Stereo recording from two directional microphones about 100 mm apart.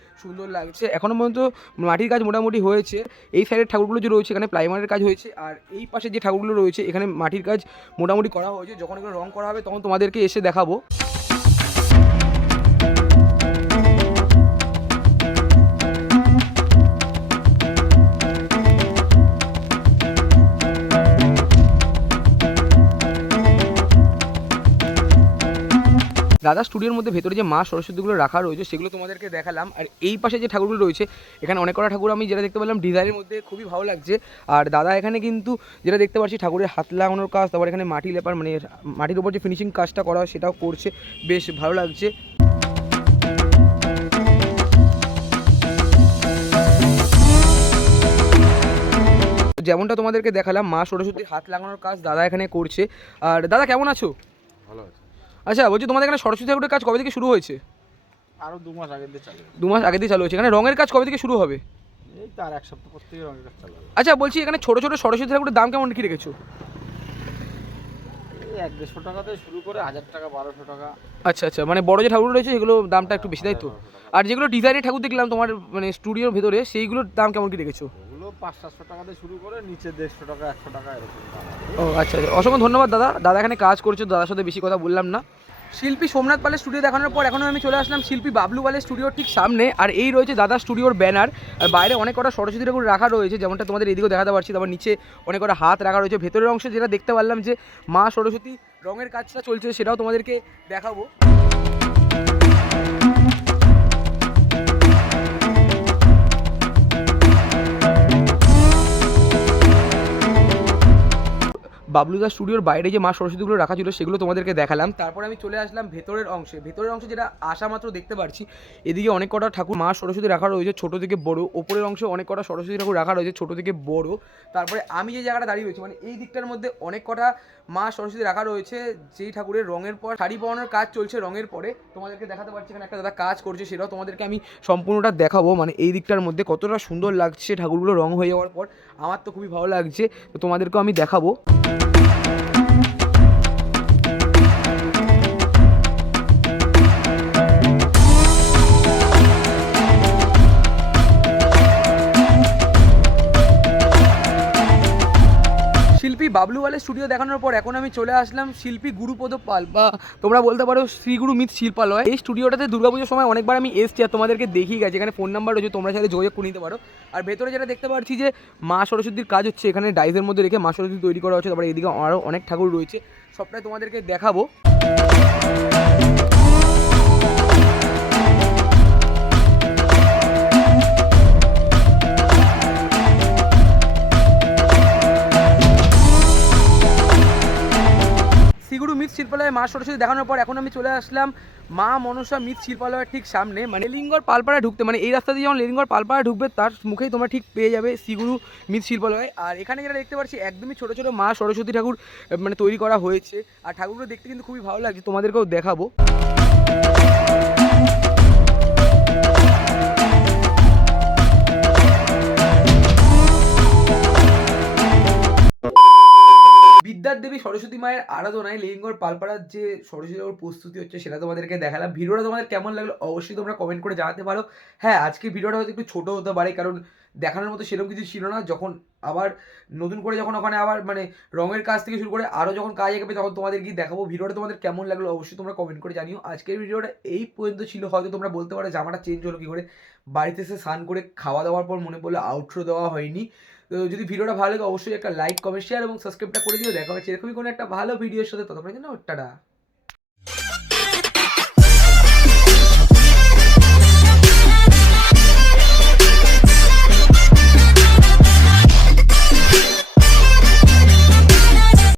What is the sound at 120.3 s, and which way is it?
Speech, 10° right (ahead or behind).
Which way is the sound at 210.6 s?
Centre (ahead or behind).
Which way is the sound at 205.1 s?
15° left (ahead or behind).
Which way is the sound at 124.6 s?
10° right (ahead or behind).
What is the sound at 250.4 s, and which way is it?
Music, centre (ahead or behind).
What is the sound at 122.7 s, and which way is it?
Speech, centre (ahead or behind).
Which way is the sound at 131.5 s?
15° right (ahead or behind).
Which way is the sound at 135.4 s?
55° left (ahead or behind).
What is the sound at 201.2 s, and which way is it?
Speech, 5° left (ahead or behind).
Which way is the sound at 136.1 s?
10° left (ahead or behind).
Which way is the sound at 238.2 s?
10° right (ahead or behind).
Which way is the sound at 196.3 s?
20° left (ahead or behind).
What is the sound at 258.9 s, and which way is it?
Music, centre (ahead or behind).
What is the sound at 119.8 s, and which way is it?
Speech, 25° right (ahead or behind).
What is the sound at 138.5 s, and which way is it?
Speech, 5° right (ahead or behind).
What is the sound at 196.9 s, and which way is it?
Speech, 40° left (ahead or behind).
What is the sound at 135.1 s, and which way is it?
Speech, 35° left (ahead or behind).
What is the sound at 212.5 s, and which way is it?
Music, centre (ahead or behind).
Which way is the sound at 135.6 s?
25° left (ahead or behind).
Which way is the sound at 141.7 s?
Centre (ahead or behind).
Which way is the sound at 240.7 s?
10° right (ahead or behind).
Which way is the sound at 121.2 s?
20° right (ahead or behind).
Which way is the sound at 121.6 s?
10° right (ahead or behind).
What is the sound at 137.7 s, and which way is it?
Speech, 25° left (ahead or behind).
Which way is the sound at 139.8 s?
10° left (ahead or behind).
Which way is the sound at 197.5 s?
Centre (ahead or behind).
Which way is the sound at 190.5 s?
10° right (ahead or behind).